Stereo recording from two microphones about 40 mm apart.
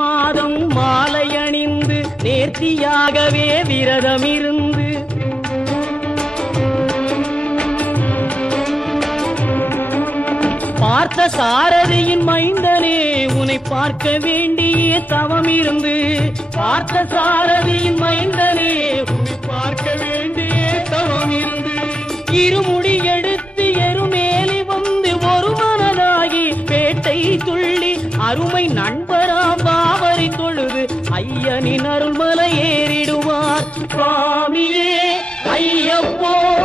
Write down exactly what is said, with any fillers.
மாதம் மாலை அணிந்து நேர்த்தியாகவே விரதமிருந்து பார்த்த சாரதியின் மைந்தனே உன்னை பார்க்க வேண்டிய தவமிருந்து பார்த்த சாரதியின் மைந்தனே உன்னை பார்க்க வேண்டிய தவமிருந்து இருமுடி எடுத்து எருமேலி வந்து ஒரு மனதாகி பேட்டை துள்ளி அருமை நண்பராம் பாவரை தொழுது ஐயனின் அருள்மலை ஏறிடுவார் சுவாமியே ஐயப்போ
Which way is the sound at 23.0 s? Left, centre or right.
Left.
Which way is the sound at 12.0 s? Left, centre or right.
Left.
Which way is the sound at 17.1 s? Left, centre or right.
Left.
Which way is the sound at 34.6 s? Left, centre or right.
Left.